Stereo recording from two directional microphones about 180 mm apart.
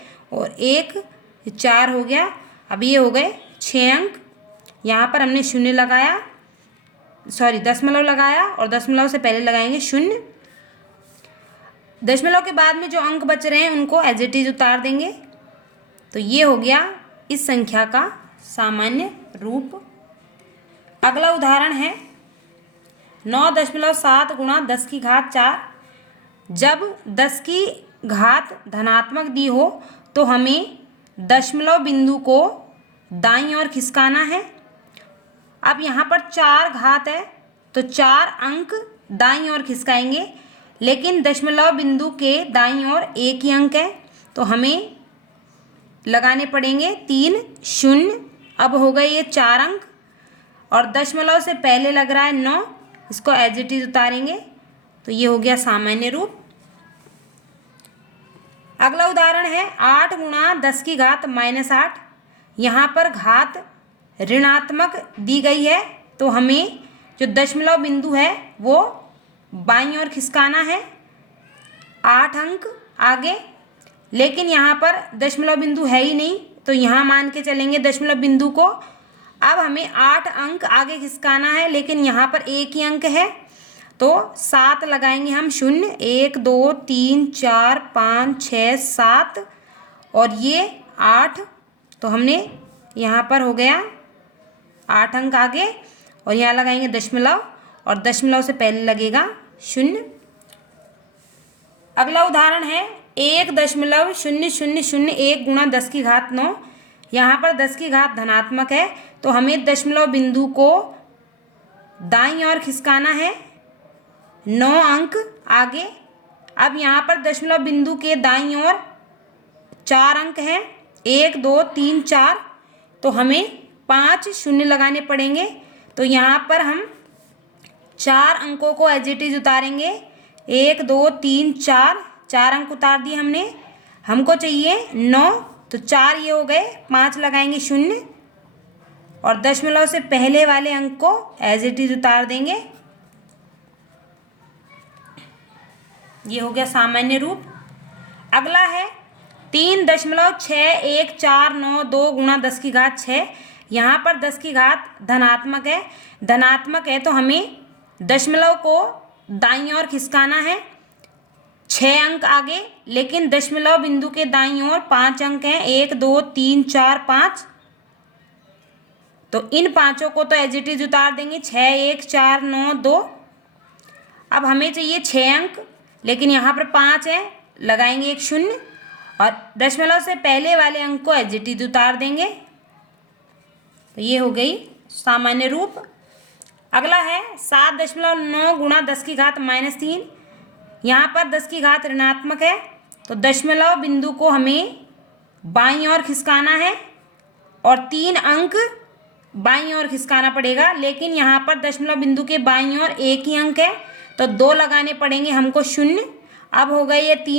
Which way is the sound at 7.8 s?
90° right.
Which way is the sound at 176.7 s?
50° right (ahead or behind).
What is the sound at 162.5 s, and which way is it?
A woman's voice, 90° right.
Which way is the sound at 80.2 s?
90° right.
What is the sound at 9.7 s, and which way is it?
A woman's voice, 90° right.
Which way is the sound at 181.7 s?
50° right (ahead or behind).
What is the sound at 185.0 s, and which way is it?
A woman's voice, 35° right (ahead or behind).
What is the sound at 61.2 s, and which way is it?
Speech, 90° right.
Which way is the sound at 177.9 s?
90° right.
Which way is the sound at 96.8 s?
50° right (ahead or behind).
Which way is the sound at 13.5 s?
50° right (ahead or behind).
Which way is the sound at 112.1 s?
45° right (ahead or behind).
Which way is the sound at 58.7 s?
40° right (ahead or behind).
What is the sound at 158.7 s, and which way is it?
Speech, 90° right.